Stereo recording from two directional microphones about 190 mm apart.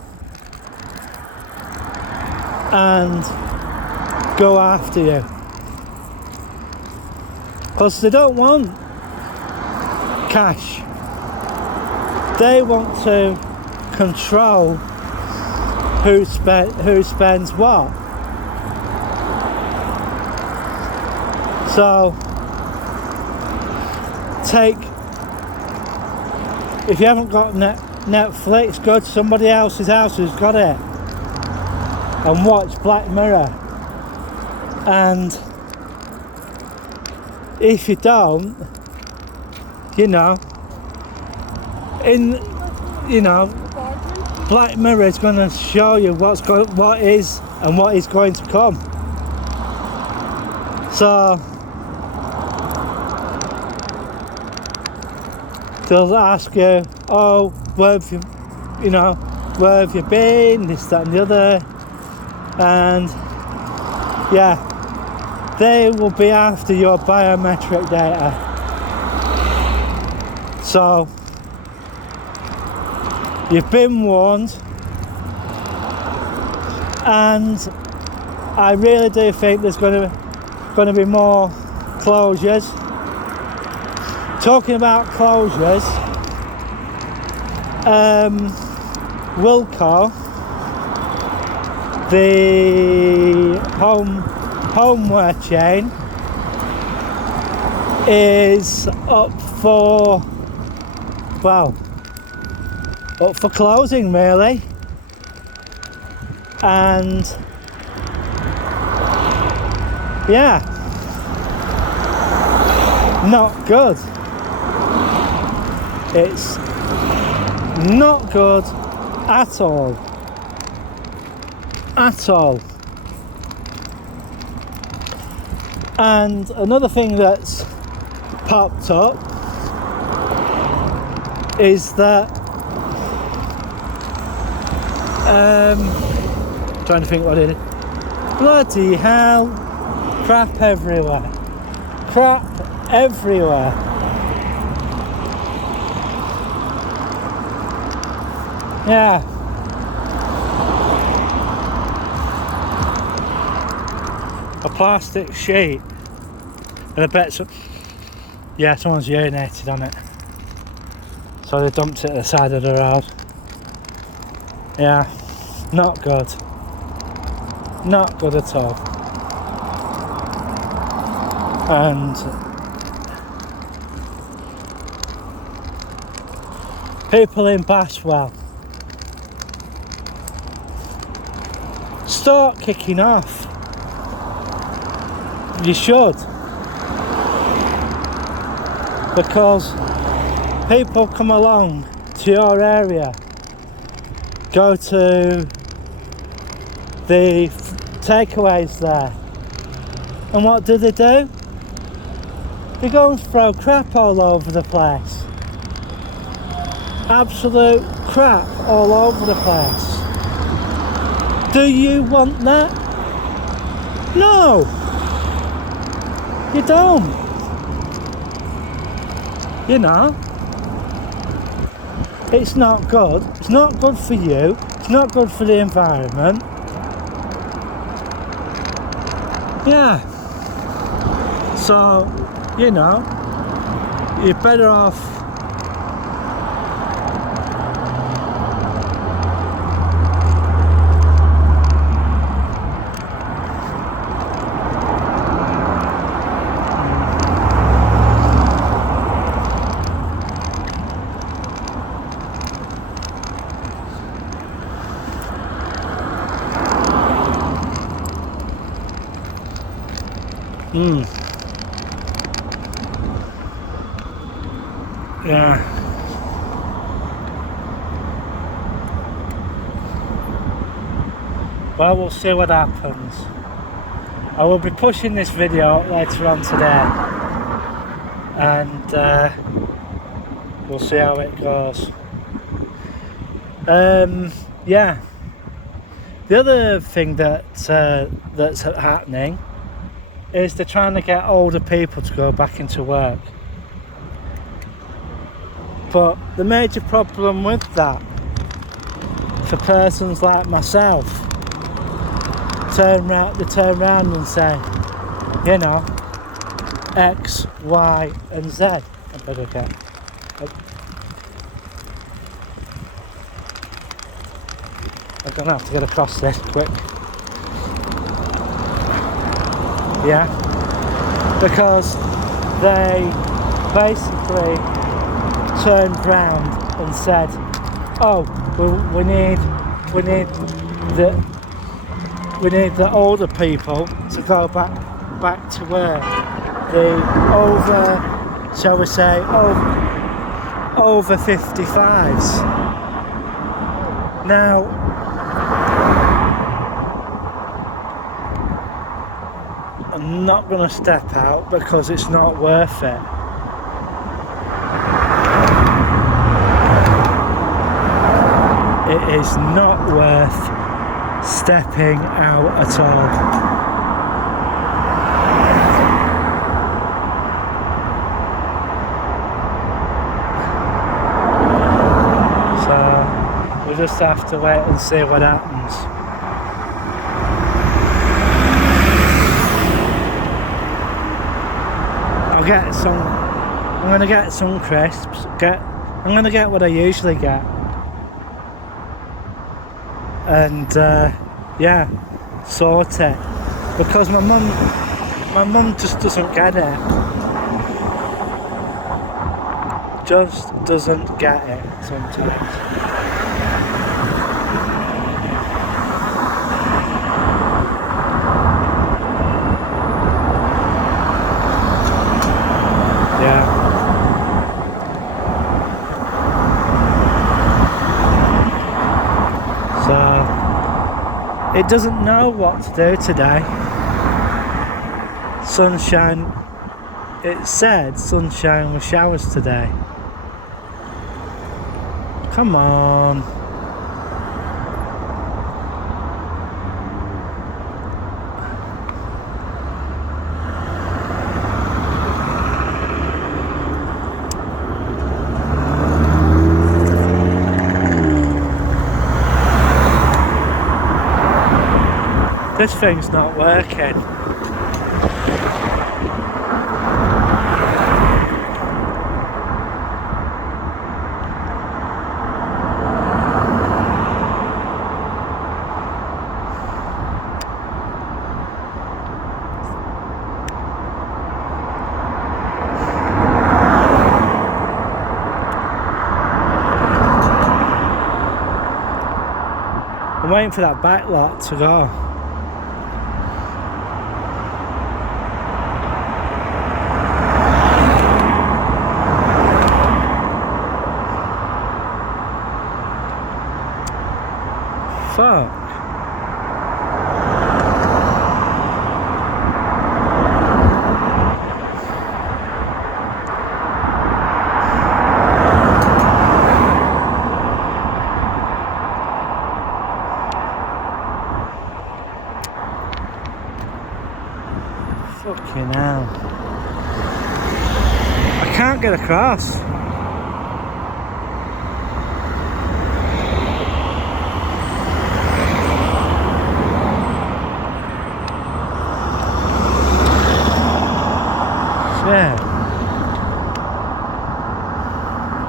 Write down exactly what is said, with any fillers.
and go after you, because they don't want cash. They want to control who spend who spends what. So take, if you haven't got net, Netflix, go to somebody else's house who's got it and watch Black Mirror. And if you don't, you know, in you know, Black Mirror is going to show you what's go- what is and what is going to come. So they'll ask you, oh, where have you, you know, where have you been, this, that and the other, and yeah, they will be after your biometric data. So you've been warned, and I really do think there's going to going to be more closures. Talking about closures, um, Wilko, the home homeware chain, is up for, well, up for closing really, and yeah, not good. It's not good at all. At all. And another thing that's popped up is that um trying to think what it is. Bloody hell, crap everywhere. Crap everywhere. Yeah. A plastic sheet. And I bet some, yeah, someone's urinated on it. So they dumped it at the side of the road. Yeah, not good. Not good at all. And people in Bashwell, start kicking off. You should, because people come along to your area, go to the takeaways there, and what do they do? They go and throw crap all over the place. Absolute crap all over the place. Do you want that? No, you don't. You know, it's not good. It's not good for you. It's not good for the environment. Yeah. So, you know, you're better off Hmm. Yeah. Well, we'll see what happens. I will be pushing this video later on today, and uh, we'll see how it goes. Um, yeah. The other thing that uh, that's happening is they're trying to get older people to go back into work. But the major problem with that, for persons like myself, turn round, they turn around and say, you know, X, Y, and Z. I better get. I'm gonna have to get across this quick. Yeah, because they basically turned round and said, "Oh, we, we need, we need the, we need the older people to go back, back to work. The over, shall we say, over, over fifty-fives." Now, I'm not going to step out because it's not worth it. It is not worth stepping out at all. So we'll just have to wait and see what happens. I'll get some, I'm going to get some crisps, get, I'm going to get what I usually get. And uh, yeah, sort it. Because my mum, my mum just doesn't get it. Just doesn't get it sometimes. It doesn't know what to do today. Sunshine, it said sunshine with showers today. Come on. This thing's not working. I'm waiting for that back lot to go. Fuck. Fucking hell. I can't get across. Yeah.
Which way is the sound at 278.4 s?
40° left (ahead or behind).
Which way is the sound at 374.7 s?
65° left (ahead or behind).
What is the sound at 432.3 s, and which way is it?
Speech, 65° left (ahead or behind).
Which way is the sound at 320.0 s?
30° left (ahead or behind).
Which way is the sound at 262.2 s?
50° right (ahead or behind).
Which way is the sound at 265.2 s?
55° left (ahead or behind).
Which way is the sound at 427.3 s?
60° left (ahead or behind).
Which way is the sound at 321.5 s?
30° left (ahead or behind).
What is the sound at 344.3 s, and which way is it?
Speech, 40° left (ahead or behind).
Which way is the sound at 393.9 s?
60° left (ahead or behind).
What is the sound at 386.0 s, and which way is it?
Speech, 65° left (ahead or behind).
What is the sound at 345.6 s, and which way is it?
Vehicle, 10° left (ahead or behind).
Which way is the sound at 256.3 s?
50° right (ahead or behind).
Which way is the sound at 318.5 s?
35° left (ahead or behind).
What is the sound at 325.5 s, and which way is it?
Speech, 25° left (ahead or behind).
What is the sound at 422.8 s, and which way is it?
Speech, 70° left (ahead or behind).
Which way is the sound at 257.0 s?
30° right (ahead or behind).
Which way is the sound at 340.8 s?
30° left (ahead or behind).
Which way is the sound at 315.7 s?
40° left (ahead or behind).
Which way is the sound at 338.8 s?
25° left (ahead or behind).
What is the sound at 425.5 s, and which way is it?
Speech, 60° left (ahead or behind).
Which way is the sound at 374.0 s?
45° left (ahead or behind).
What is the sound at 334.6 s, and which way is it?
Speech, 30° left (ahead or behind).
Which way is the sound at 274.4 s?
35° left (ahead or behind).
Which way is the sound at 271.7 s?
35° left (ahead or behind).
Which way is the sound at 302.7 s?
30° left (ahead or behind).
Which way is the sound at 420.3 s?
25° left (ahead or behind).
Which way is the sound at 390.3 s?
70° left (ahead or behind).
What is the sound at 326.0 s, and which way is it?
Speech, 30° left (ahead or behind).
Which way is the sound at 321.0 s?
30° left (ahead or behind).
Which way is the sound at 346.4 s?
15° left (ahead or behind).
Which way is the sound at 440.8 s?
15° left (ahead or behind).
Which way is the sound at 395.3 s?
35° left (ahead or behind).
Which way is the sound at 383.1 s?
25° left (ahead or behind).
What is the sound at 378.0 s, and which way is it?
Vehicle, 10° left (ahead or behind).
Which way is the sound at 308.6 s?
35° left (ahead or behind).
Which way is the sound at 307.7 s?
45° left (ahead or behind).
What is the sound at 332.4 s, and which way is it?
Speech, 30° left (ahead or behind).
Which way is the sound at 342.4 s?
25° left (ahead or behind).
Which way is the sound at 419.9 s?
50° left (ahead or behind).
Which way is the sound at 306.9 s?
30° left (ahead or behind).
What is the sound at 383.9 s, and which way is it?
Speech, 70° left (ahead or behind).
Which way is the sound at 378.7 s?
5° right (ahead or behind).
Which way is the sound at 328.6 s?
30° left (ahead or behind).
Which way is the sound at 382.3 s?
70° left (ahead or behind).